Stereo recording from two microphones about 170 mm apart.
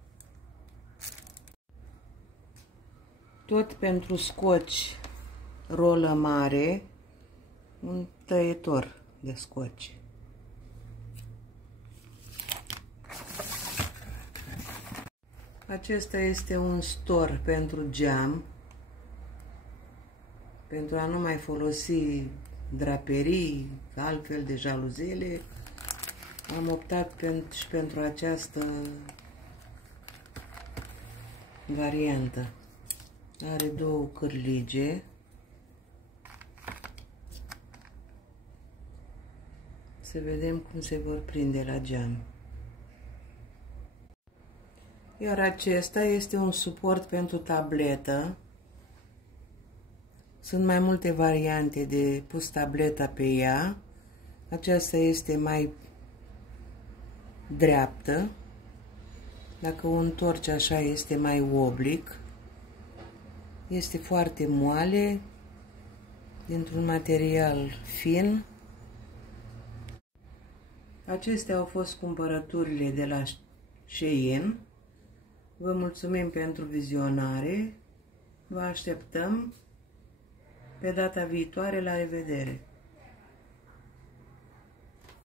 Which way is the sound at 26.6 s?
50° left (ahead or behind).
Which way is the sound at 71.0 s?
50° left (ahead or behind).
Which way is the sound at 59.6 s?
60° left (ahead or behind).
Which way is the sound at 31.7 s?
50° left (ahead or behind).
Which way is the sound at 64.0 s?
65° left (ahead or behind).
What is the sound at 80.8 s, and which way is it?
Speech, 55° left (ahead or behind).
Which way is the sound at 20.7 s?
55° left (ahead or behind).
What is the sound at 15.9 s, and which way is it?
Speech, 50° left (ahead or behind).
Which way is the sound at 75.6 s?
55° left (ahead or behind).